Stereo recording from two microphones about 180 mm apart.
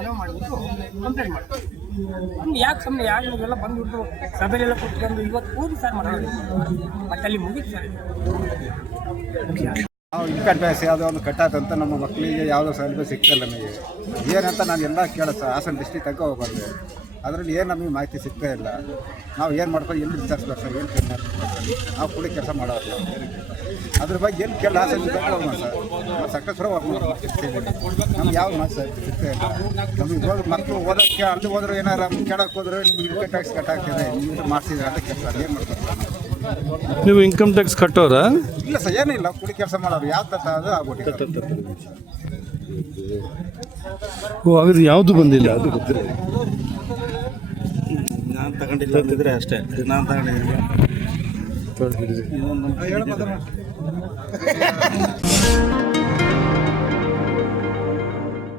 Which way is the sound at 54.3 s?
5° right (ahead or behind).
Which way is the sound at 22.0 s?
Centre (ahead or behind).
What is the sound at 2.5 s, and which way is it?
Speech, centre (ahead or behind).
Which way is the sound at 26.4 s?
5° right (ahead or behind).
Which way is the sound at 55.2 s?
Centre (ahead or behind).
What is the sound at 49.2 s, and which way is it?
Speech, 75° right (ahead or behind).